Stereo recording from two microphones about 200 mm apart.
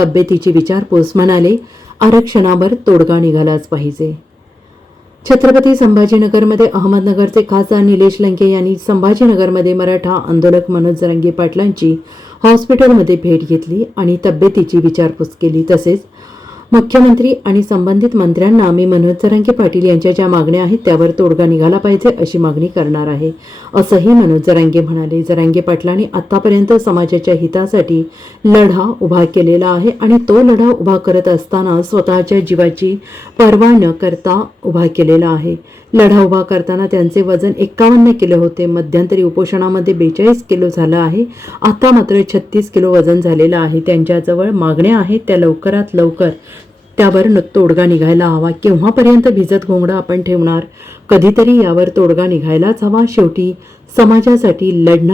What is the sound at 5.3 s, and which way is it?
Speech, 5° right (ahead or behind).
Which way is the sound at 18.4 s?
20° right (ahead or behind).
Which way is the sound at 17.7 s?
20° right (ahead or behind).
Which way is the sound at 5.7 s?
20° right (ahead or behind).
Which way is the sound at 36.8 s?
15° right (ahead or behind).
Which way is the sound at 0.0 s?
15° right (ahead or behind).